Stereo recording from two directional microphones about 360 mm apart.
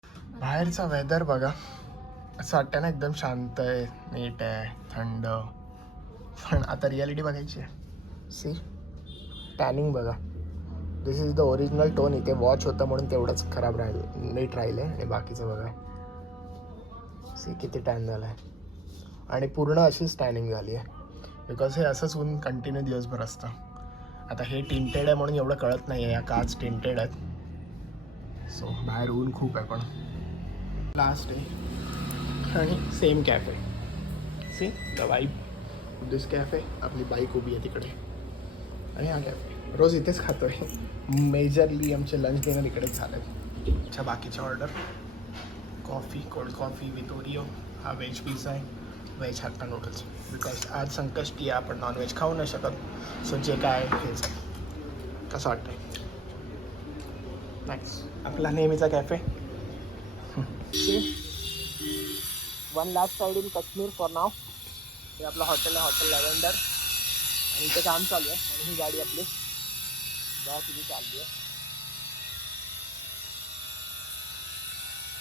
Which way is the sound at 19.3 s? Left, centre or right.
Centre.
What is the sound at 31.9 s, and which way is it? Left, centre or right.
Vehicle, centre.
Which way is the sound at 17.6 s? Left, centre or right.
Centre.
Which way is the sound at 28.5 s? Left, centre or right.
Centre.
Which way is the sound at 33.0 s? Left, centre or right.
Centre.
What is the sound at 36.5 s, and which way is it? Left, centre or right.
Speech, left.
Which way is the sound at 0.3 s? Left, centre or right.
Centre.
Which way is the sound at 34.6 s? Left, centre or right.
Centre.